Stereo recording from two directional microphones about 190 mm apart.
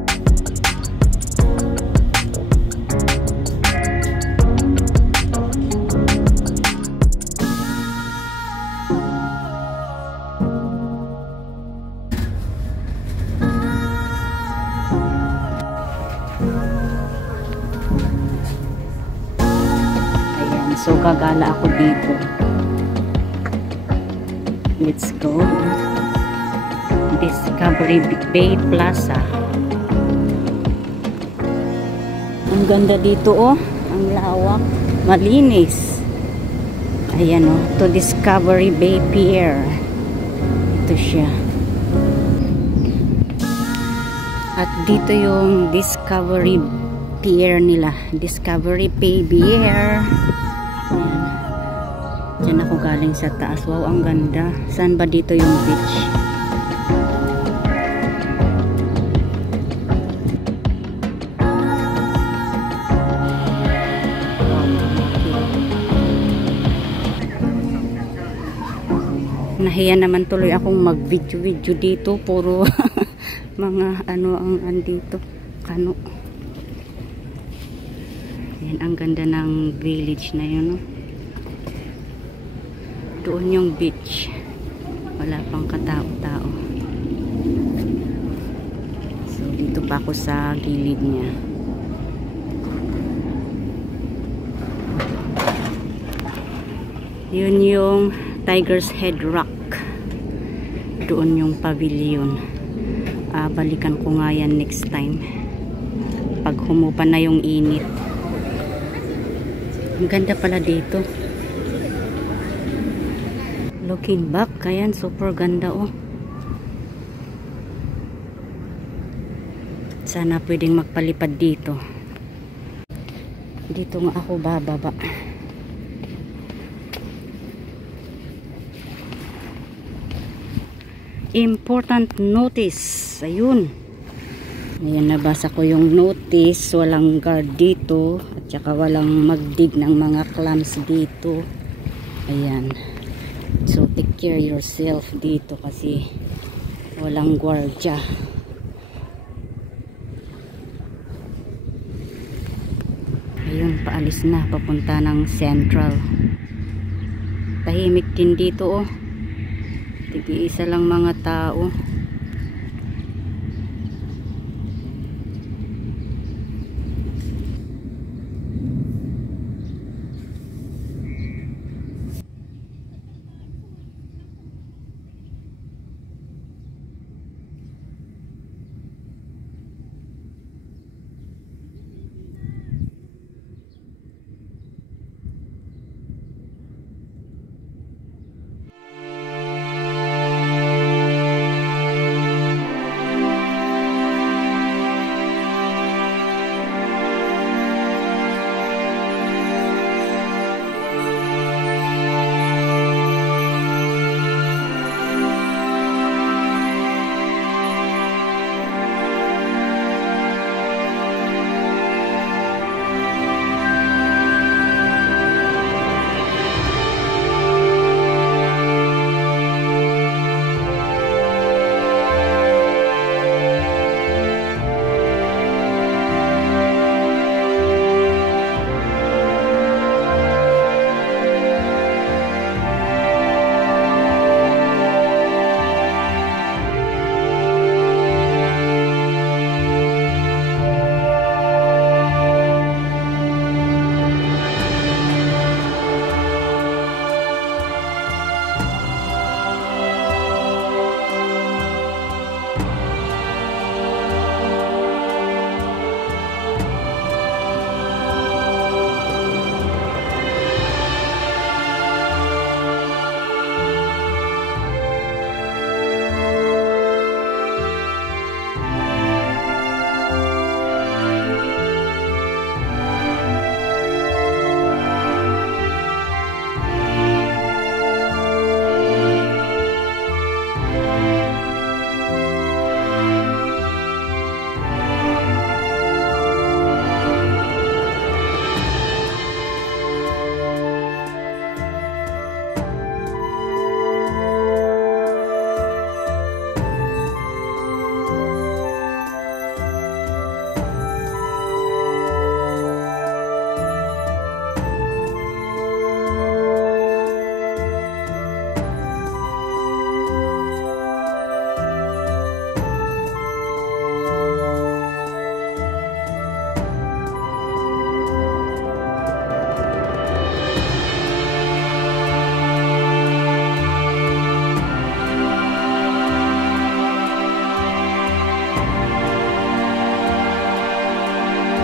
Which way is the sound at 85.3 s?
5° right (ahead or behind).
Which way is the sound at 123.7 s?
20° right (ahead or behind).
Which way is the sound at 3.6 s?
Centre (ahead or behind).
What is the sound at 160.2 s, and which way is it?
Speech, 5° right (ahead or behind).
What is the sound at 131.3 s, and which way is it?
Speech, 5° right (ahead or behind).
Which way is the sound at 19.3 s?
Centre (ahead or behind).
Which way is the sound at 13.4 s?
Centre (ahead or behind).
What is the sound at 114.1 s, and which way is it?
A woman's voice, 10° right (ahead or behind).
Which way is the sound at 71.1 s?
20° right (ahead or behind).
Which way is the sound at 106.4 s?
5° right (ahead or behind).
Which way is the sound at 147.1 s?
30° right (ahead or behind).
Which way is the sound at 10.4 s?
Centre (ahead or behind).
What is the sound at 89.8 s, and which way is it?
Speech, 10° right (ahead or behind).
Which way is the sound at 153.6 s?
Centre (ahead or behind).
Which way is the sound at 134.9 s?
25° right (ahead or behind).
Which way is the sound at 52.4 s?
25° right (ahead or behind).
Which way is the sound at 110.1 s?
5° right (ahead or behind).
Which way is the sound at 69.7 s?
5° right (ahead or behind).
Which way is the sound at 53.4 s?
Centre (ahead or behind).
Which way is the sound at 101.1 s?
10° right (ahead or behind).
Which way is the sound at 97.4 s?
10° right (ahead or behind).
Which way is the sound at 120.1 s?
Centre (ahead or behind).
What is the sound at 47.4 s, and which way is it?
Speech, 20° right (ahead or behind).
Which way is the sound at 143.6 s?
25° right (ahead or behind).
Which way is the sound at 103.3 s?
10° right (ahead or behind).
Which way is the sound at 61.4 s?
Centre (ahead or behind).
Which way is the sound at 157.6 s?
5° right (ahead or behind).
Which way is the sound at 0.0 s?
Centre (ahead or behind).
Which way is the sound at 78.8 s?
10° right (ahead or behind).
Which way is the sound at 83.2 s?
5° right (ahead or behind).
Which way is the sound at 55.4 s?
Centre (ahead or behind).